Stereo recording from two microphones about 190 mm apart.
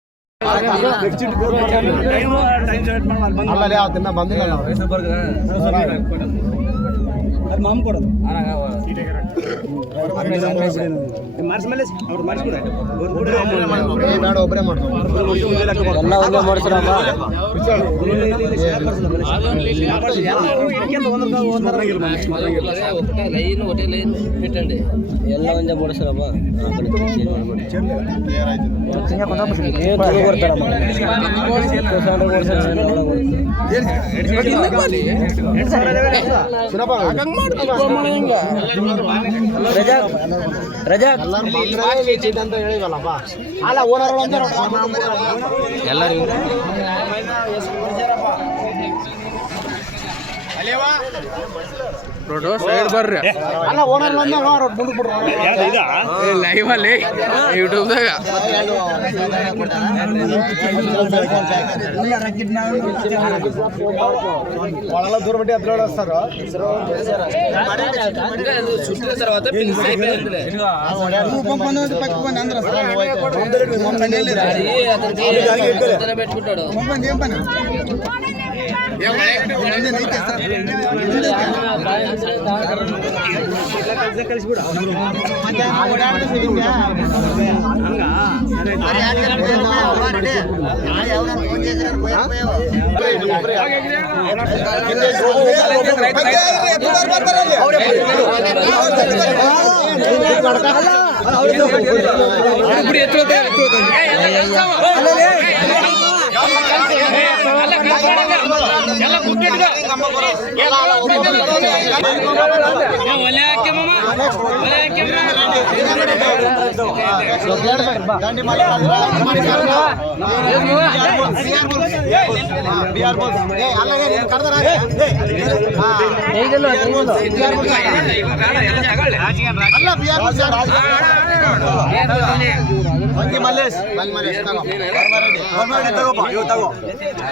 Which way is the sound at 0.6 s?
45° right (ahead or behind).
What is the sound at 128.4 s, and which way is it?
Speech, 60° right (ahead or behind).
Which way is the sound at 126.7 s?
25° right (ahead or behind).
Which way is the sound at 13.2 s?
50° right (ahead or behind).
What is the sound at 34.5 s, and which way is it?
Speech, 20° right (ahead or behind).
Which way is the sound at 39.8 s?
55° left (ahead or behind).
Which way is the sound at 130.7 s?
65° right (ahead or behind).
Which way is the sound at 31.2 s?
20° right (ahead or behind).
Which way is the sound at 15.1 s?
40° right (ahead or behind).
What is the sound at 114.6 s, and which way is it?
Chatter, 55° right (ahead or behind).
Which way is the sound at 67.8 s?
25° left (ahead or behind).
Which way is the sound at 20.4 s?
35° right (ahead or behind).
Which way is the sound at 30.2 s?
50° left (ahead or behind).